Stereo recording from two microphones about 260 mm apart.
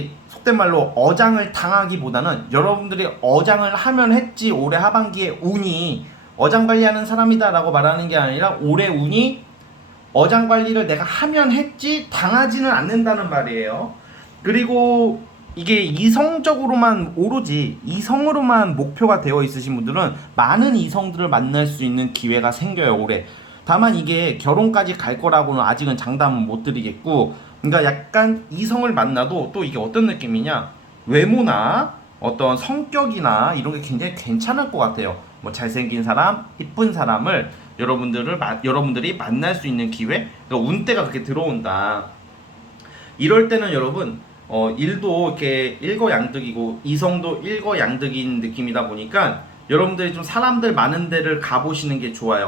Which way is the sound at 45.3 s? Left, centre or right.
Centre.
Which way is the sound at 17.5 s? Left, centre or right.
Centre.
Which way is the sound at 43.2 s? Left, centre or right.
Centre.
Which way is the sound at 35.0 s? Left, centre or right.
Centre.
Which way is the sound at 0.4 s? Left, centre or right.
Centre.